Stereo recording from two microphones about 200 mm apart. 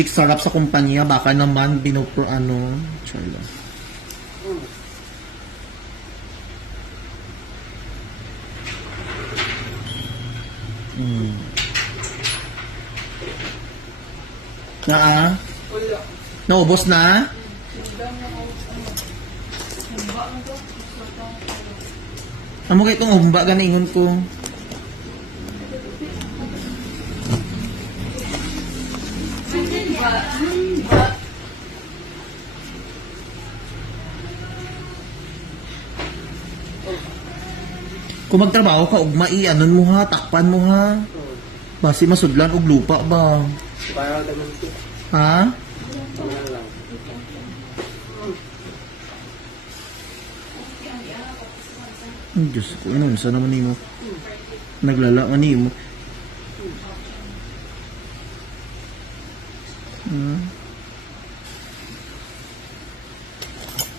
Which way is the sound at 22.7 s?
55° right (ahead or behind).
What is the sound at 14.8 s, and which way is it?
Speech, 45° right (ahead or behind).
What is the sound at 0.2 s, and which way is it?
Speech, 50° right (ahead or behind).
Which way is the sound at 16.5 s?
50° right (ahead or behind).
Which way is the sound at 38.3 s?
45° right (ahead or behind).